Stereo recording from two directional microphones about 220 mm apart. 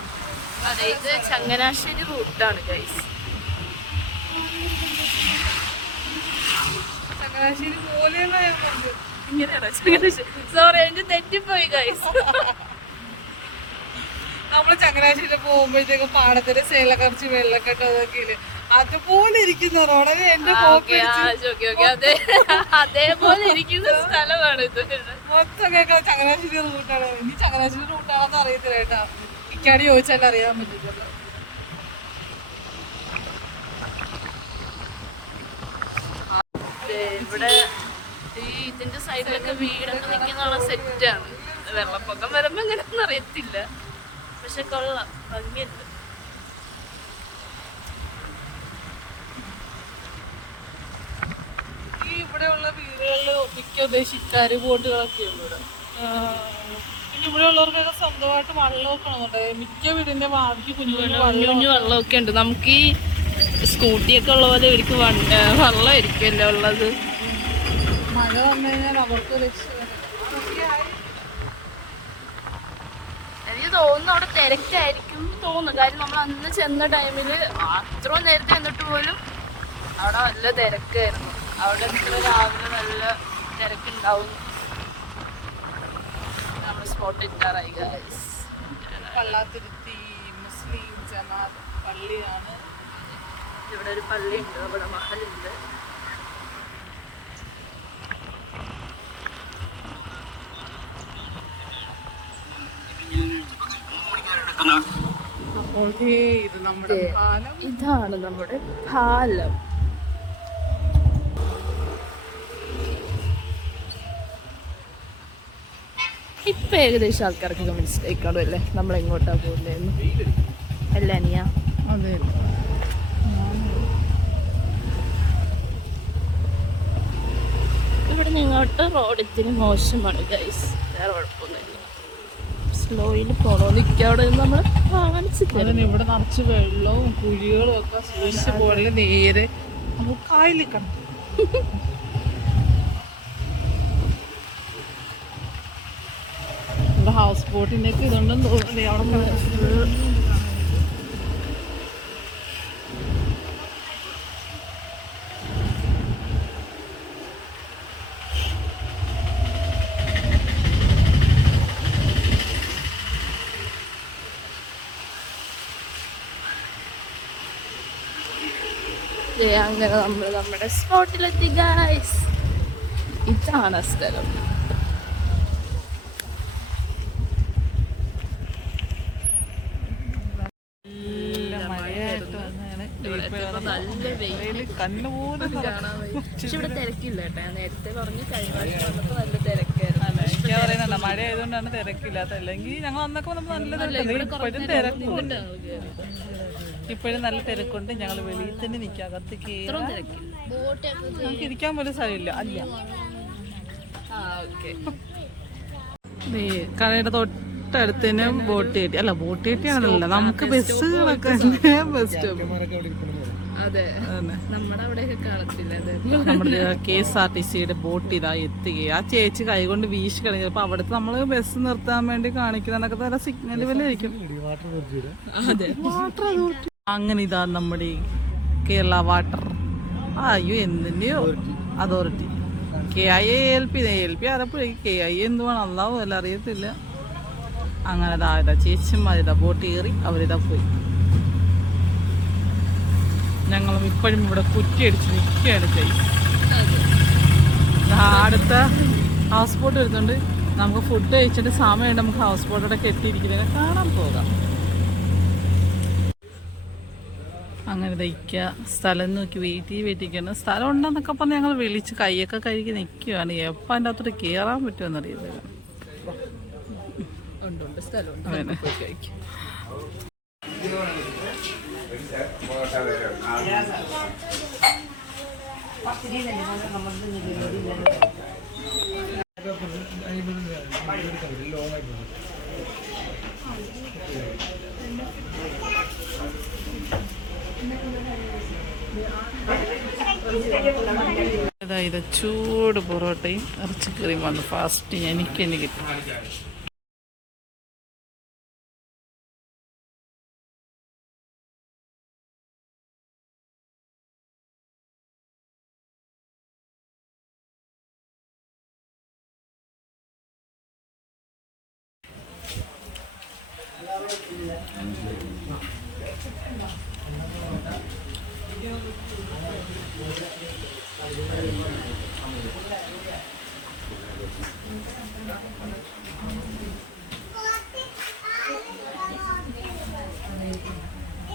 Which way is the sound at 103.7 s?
15° right (ahead or behind).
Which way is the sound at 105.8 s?
55° right (ahead or behind).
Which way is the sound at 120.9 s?
5° right (ahead or behind).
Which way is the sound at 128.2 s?
25° right (ahead or behind).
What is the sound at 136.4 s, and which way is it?
Speech, 45° right (ahead or behind).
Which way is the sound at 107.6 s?
15° right (ahead or behind).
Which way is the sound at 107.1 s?
55° right (ahead or behind).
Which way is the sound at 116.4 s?
Centre (ahead or behind).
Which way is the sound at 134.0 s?
20° right (ahead or behind).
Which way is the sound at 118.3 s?
10° right (ahead or behind).